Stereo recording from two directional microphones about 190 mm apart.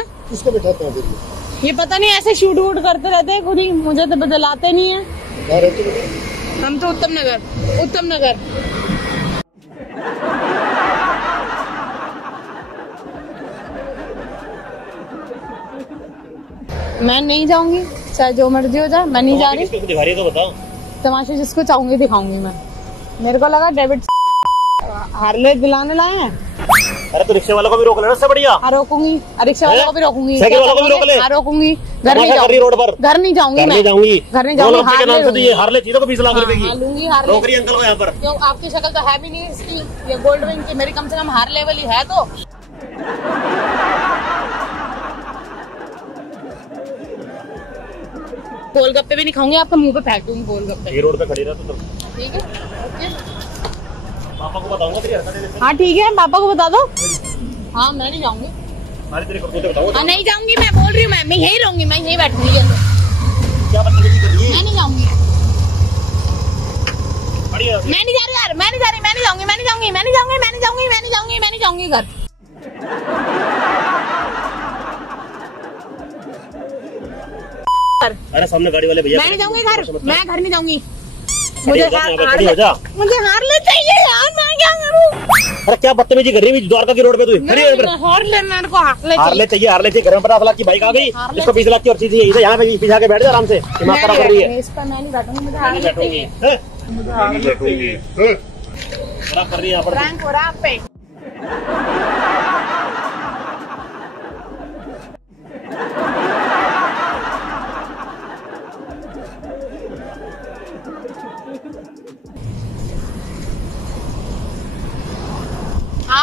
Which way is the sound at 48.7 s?
65° left (ahead or behind).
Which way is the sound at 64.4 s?
20° right (ahead or behind).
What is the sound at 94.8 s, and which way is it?
A woman's voice, 20° right (ahead or behind).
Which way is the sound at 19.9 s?
35° right (ahead or behind).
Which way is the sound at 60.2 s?
55° left (ahead or behind).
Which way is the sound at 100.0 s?
15° right (ahead or behind).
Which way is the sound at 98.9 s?
55° left (ahead or behind).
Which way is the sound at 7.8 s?
55° left (ahead or behind).